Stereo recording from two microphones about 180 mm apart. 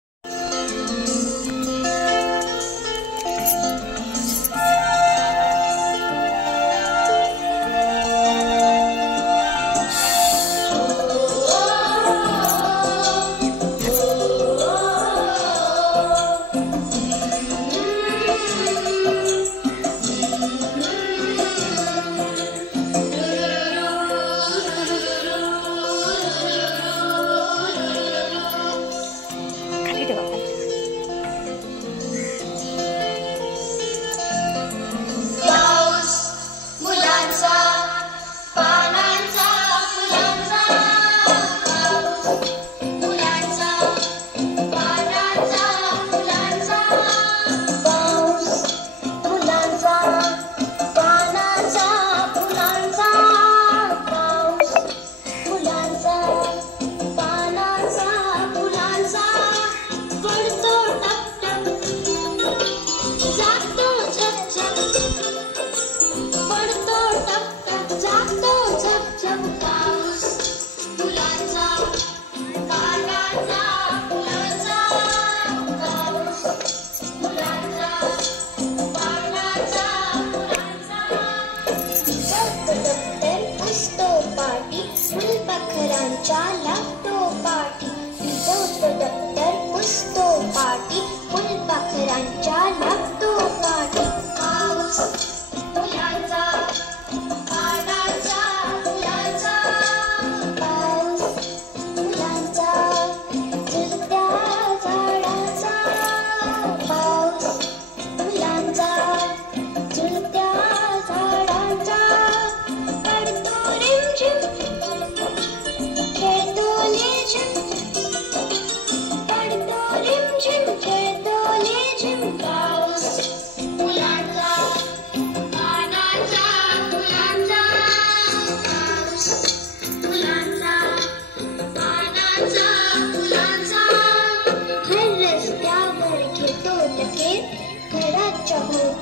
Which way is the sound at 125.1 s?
45° left (ahead or behind).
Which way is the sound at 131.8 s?
60° left (ahead or behind).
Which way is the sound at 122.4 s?
35° left (ahead or behind).